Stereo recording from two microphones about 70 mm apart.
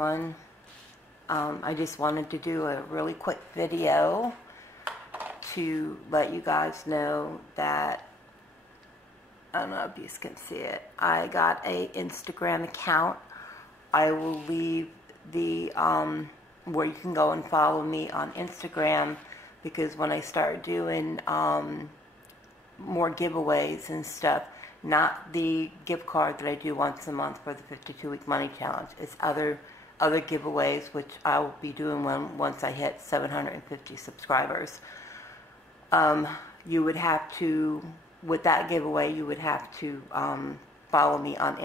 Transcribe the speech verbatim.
Um, I just wanted to do a really quick video to let you guys know that, I don't know if you can see it, I got a Instagram account. I will leave the um, where you can go and follow me on Instagram, because when I start doing um, more giveaways and stuff, not the gift card that I do once a month for the fifty-two week money challenge, it's other other giveaways, which I will be doing when once I hit seven hundred fifty subscribers. Um, you would have to, with that giveaway, you would have to um, follow me on Instagram.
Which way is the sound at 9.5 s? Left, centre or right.
Left.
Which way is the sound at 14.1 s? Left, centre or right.
Left.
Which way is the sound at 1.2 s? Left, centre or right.
Left.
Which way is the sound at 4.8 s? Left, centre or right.
Right.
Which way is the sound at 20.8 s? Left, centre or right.
Left.